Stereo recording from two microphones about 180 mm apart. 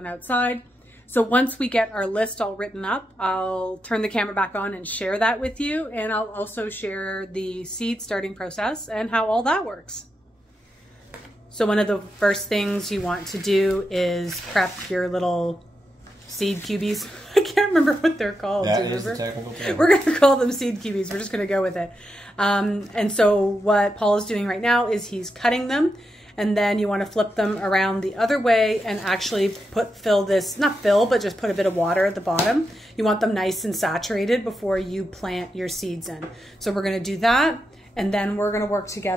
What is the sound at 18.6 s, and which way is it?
Speech, 20° right (ahead or behind).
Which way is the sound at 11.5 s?
5° left (ahead or behind).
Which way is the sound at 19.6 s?
5° left (ahead or behind).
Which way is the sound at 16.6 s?
Centre (ahead or behind).